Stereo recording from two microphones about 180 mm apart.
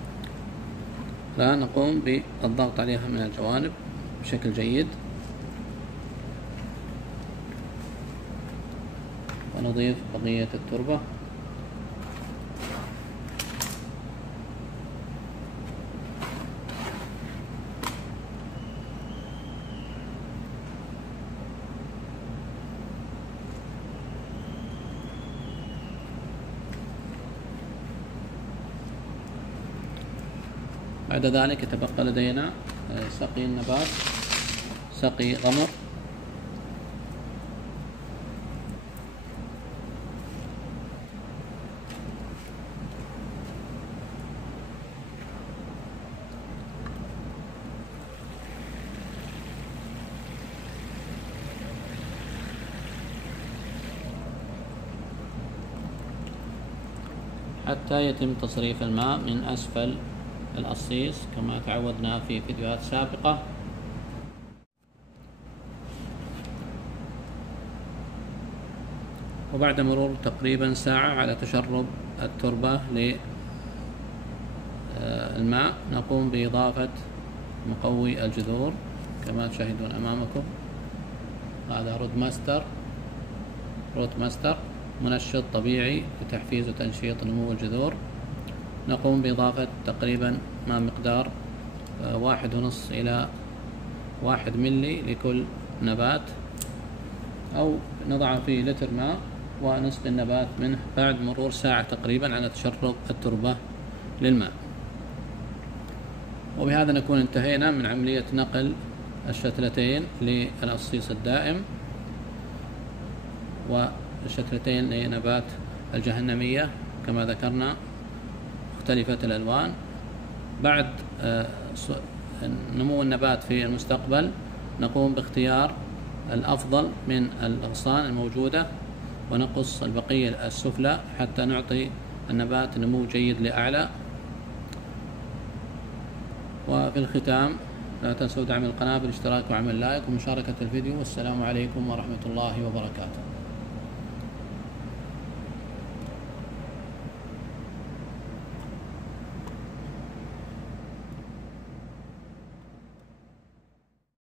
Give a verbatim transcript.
الآن نقوم بالضغط عليها من الجوانب بشكل جيد، ونضيف بقية التربة. بعد ذلك يتبقى لدينا سقي النبات، سقي غمر. حتى يتم تصريف الماء من أسفل الأصيص كما تعودنا في فيديوهات سابقة. وبعد مرور تقريبا ساعة على تشرب التربة للماء نقوم بإضافة مقوي الجذور كما تشاهدون أمامكم. هذا رود ماستر، روت ماستر منشط طبيعي لتحفيز وتنشيط نمو الجذور. نقوم بإضافة تقريبا ما مقدار واحد ونص إلى واحد ملي لكل نبات، أو نضعه في لتر ماء ونسقي النبات منه بعد مرور ساعة تقريبا على تشرب التربة للماء. وبهذا نكون انتهينا من عملية نقل الشتلتين للأصيص الدائم والشتلتين لنبات الجهنمية كما ذكرنا مختلفة الألوان. بعد نمو النبات في المستقبل نقوم باختيار الأفضل من الأغصان الموجودة ونقص البقية السفلى حتى نعطي النبات نمو جيد لأعلى. وفي الختام لا تنسوا دعم القناة بالاشتراك وعمل لايك ومشاركة الفيديو، والسلام عليكم ورحمة الله وبركاته.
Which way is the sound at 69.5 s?
65° right (ahead or behind).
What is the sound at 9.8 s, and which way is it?
Speech, 55° right (ahead or behind).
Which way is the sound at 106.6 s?
55° right (ahead or behind).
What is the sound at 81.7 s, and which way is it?
A man's voice, 50° right (ahead or behind).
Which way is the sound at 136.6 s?
65° right (ahead or behind).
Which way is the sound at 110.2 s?
65° right (ahead or behind).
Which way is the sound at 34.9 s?
60° right (ahead or behind).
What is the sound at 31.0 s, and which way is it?
Speech, 55° right (ahead or behind).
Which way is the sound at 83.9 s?
55° right (ahead or behind).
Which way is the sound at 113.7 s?
65° right (ahead or behind).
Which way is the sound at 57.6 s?
30° right (ahead or behind).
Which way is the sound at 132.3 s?
65° right (ahead or behind).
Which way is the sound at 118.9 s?
70° right (ahead or behind).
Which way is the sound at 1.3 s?
60° right (ahead or behind).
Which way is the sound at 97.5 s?
65° right (ahead or behind).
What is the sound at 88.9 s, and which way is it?
A man's voice, 60° right (ahead or behind).